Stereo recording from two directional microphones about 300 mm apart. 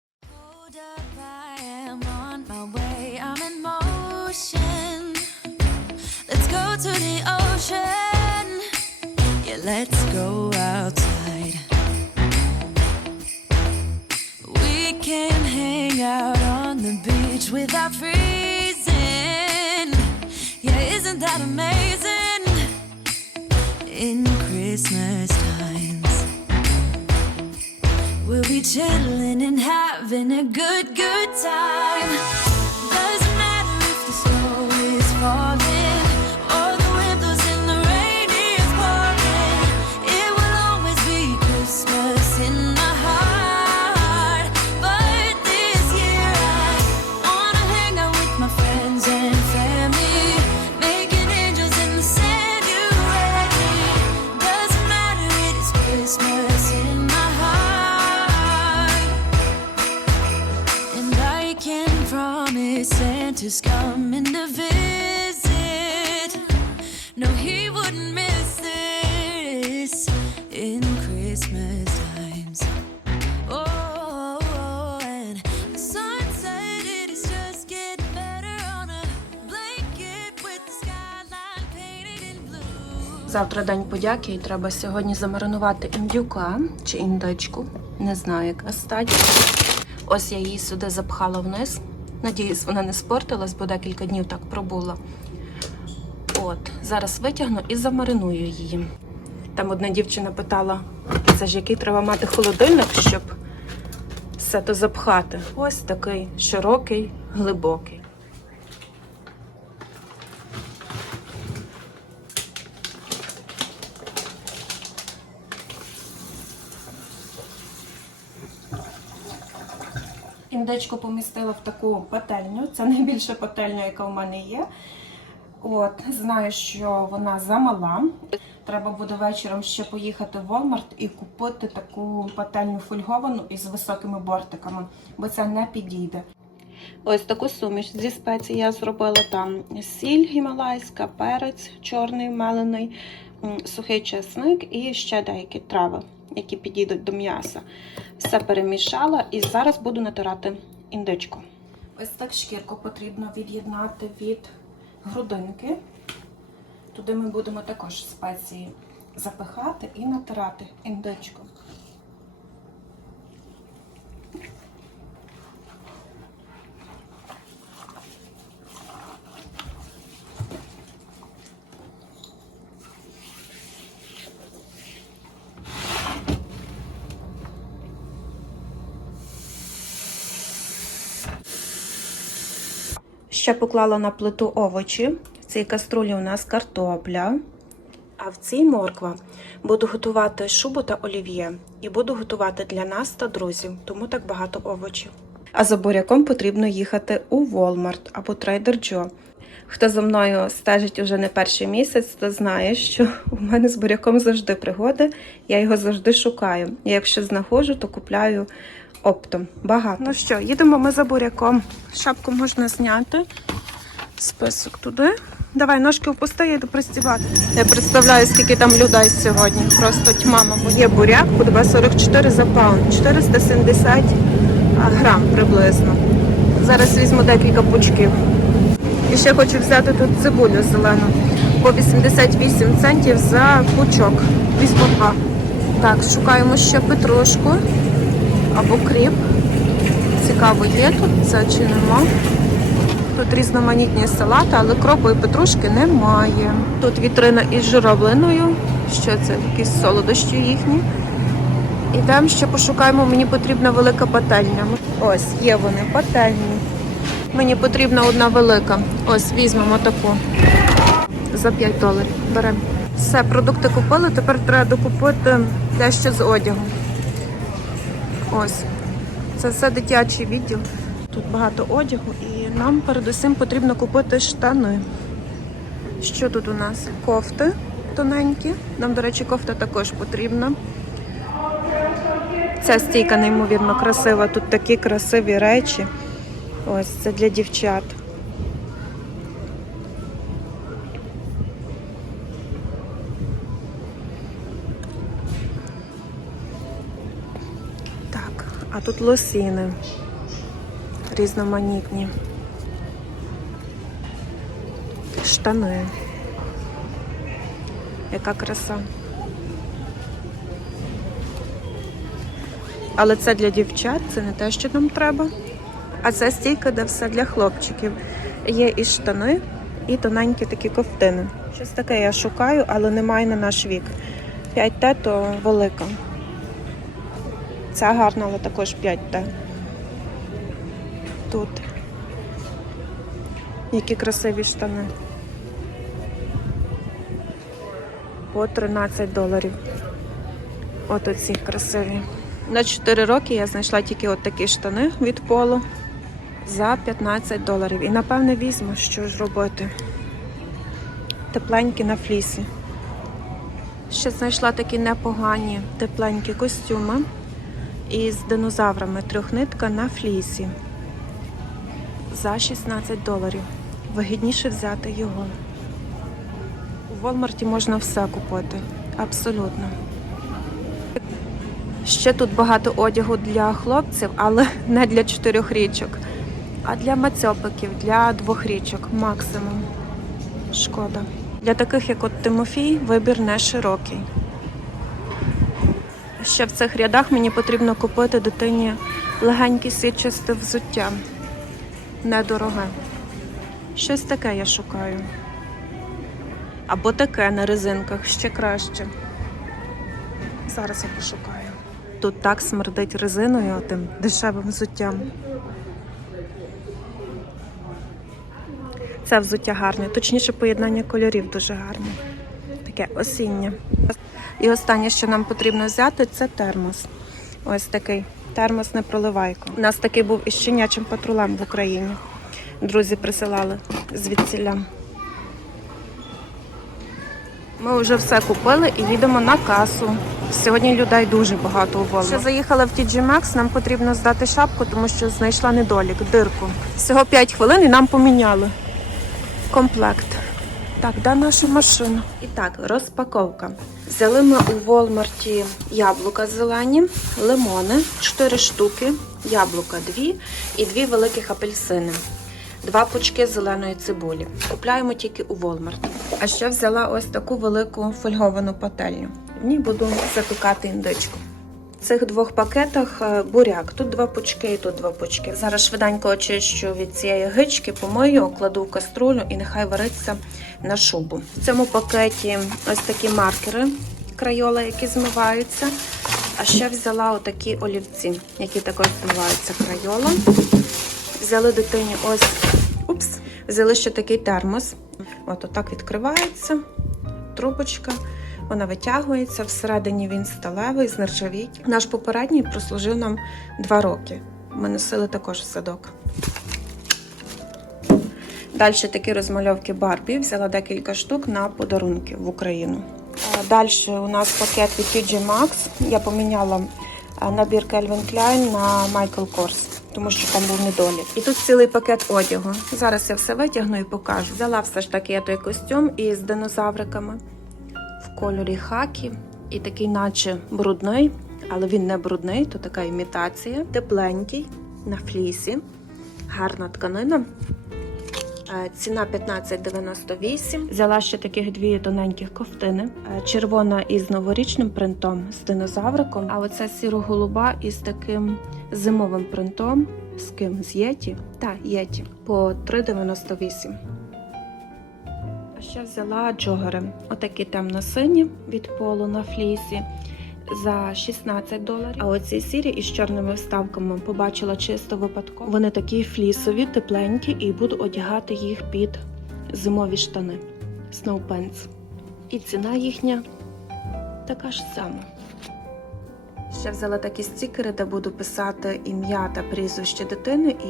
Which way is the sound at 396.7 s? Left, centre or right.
Centre.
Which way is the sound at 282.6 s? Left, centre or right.
Centre.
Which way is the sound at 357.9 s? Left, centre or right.
Centre.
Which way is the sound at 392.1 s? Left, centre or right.
Centre.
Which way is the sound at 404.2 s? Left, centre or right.
Centre.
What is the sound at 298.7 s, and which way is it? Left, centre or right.
A woman's voice, centre.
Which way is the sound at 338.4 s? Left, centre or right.
Centre.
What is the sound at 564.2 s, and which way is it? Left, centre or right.
Speech, left.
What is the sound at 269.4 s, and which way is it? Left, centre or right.
Speech, centre.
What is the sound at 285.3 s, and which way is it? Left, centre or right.
A woman's voice, centre.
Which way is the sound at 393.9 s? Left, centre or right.
Centre.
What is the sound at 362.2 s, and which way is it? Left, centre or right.
Speech, centre.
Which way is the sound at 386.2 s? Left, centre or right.
Centre.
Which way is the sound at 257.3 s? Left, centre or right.
Centre.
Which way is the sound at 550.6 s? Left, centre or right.
Left.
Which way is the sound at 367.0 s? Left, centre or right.
Centre.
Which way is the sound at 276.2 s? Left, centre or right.
Centre.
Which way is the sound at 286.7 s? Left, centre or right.
Centre.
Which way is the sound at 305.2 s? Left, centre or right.
Centre.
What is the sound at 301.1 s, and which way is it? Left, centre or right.
A woman's voice, centre.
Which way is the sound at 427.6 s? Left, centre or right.
Centre.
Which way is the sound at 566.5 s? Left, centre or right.
Centre.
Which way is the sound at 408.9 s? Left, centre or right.
Centre.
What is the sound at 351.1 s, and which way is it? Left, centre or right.
Speech, centre.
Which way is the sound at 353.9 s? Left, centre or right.
Centre.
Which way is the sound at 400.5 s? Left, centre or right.
Centre.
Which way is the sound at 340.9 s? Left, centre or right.
Centre.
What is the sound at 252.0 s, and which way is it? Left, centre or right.
Speech, centre.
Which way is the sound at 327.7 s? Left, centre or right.
Centre.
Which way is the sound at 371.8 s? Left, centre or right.
Centre.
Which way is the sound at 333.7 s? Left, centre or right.
Centre.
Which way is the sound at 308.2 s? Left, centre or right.
Centre.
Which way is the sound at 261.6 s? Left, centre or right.
Centre.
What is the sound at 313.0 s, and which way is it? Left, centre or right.
A woman's voice, centre.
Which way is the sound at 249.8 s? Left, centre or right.
Centre.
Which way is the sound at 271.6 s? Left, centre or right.
Centre.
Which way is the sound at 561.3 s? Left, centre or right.
Left.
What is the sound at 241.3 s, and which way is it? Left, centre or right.
Speech, centre.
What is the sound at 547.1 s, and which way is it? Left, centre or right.
Speech, left.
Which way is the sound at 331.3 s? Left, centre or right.
Centre.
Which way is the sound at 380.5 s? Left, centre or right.
Centre.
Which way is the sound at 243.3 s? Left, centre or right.
Centre.